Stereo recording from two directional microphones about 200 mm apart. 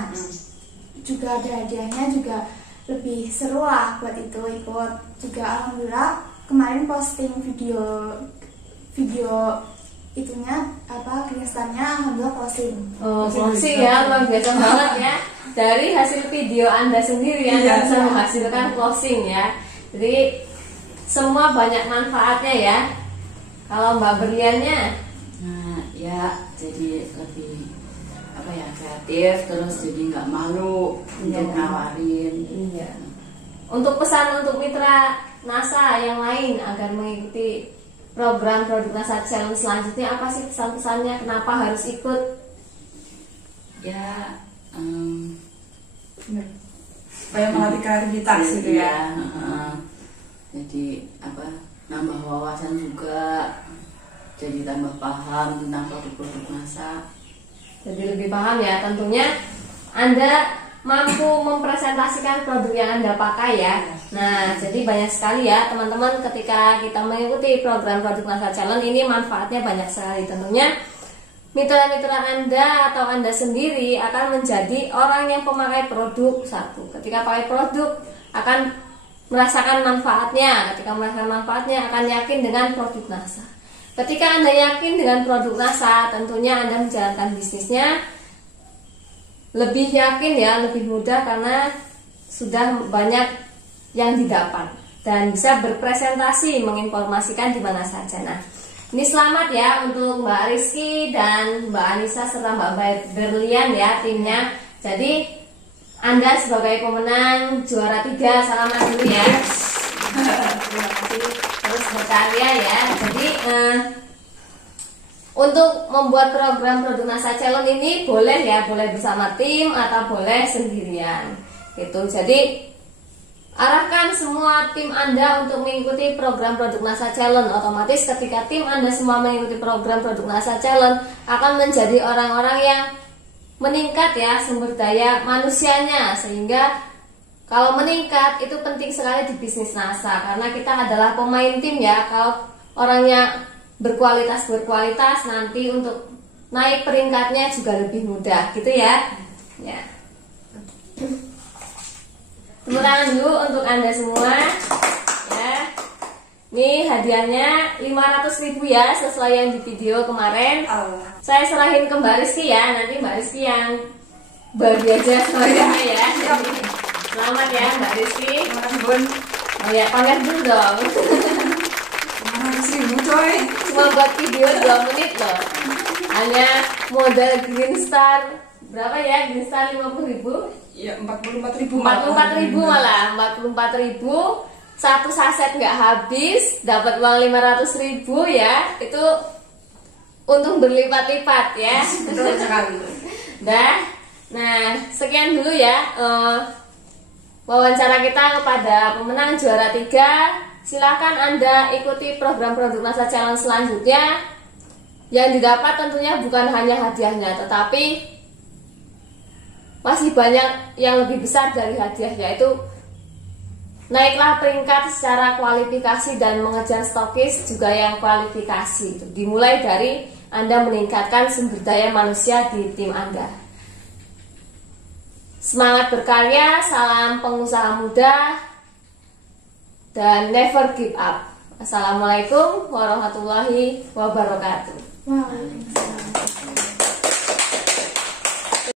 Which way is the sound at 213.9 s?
20° left (ahead or behind).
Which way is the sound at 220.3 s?
20° left (ahead or behind).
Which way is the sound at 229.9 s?
20° left (ahead or behind).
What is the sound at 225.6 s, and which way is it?
A woman's voice, 15° left (ahead or behind).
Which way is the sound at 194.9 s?
15° left (ahead or behind).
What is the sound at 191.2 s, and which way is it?
A woman's voice, 20° left (ahead or behind).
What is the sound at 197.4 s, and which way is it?
A woman's voice, 20° left (ahead or behind).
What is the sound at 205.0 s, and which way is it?
A woman's voice, 20° left (ahead or behind).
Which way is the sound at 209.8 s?
15° left (ahead or behind).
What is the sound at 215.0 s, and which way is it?
A woman's voice, 15° left (ahead or behind).